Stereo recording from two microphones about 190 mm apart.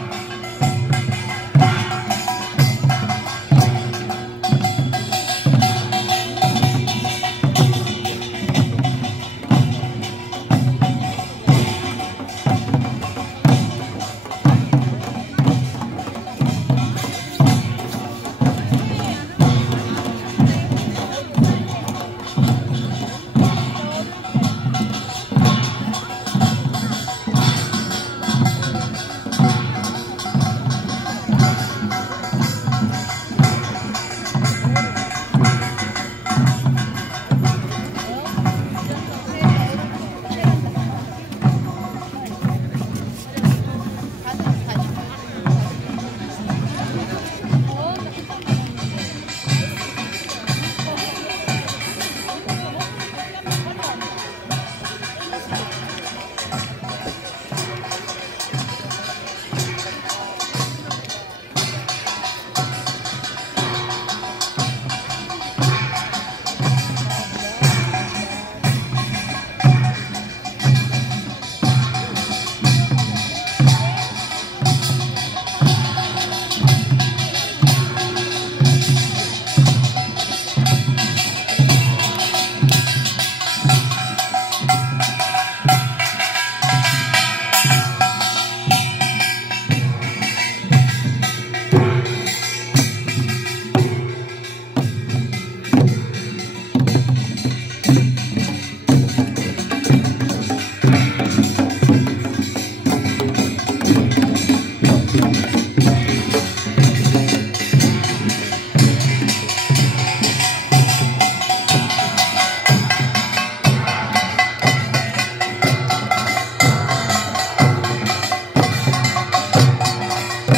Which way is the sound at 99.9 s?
65° left (ahead or behind).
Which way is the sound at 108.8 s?
50° left (ahead or behind).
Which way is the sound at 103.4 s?
65° left (ahead or behind).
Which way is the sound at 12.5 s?
15° left (ahead or behind).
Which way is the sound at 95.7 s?
10° left (ahead or behind).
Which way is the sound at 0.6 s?
10° left (ahead or behind).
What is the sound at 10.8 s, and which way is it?
Music, 35° left (ahead or behind).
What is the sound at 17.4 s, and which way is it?
Music, 30° left (ahead or behind).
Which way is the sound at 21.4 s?
30° left (ahead or behind).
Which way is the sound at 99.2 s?
20° right (ahead or behind).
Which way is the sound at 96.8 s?
60° left (ahead or behind).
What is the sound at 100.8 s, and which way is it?
Music, 65° left (ahead or behind).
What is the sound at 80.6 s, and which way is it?
Music, 25° right (ahead or behind).